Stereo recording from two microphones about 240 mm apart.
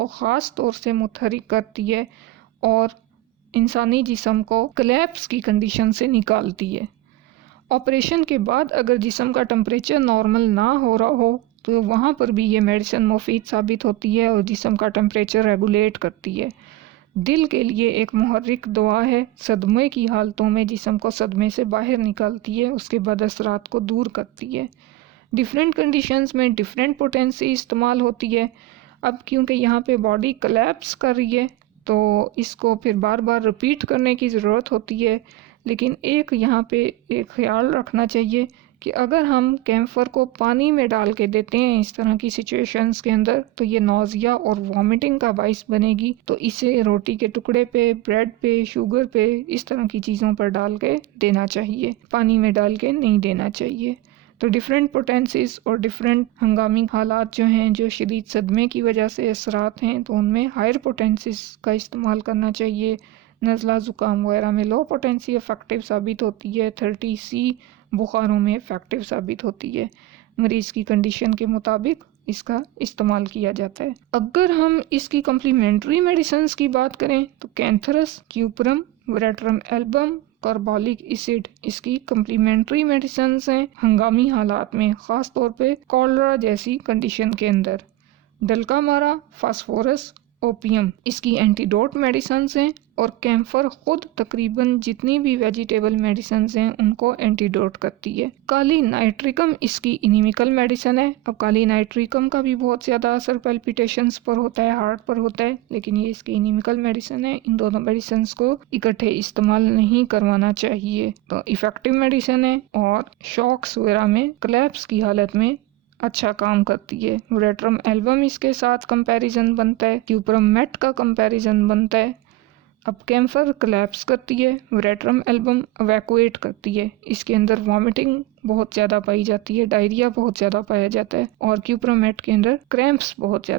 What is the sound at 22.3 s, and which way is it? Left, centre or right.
Speech, right.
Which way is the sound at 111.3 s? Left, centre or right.
Right.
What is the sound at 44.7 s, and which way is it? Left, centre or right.
Speech, right.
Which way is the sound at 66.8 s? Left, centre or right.
Right.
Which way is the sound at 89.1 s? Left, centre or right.
Right.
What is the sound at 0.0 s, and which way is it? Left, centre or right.
Speech, right.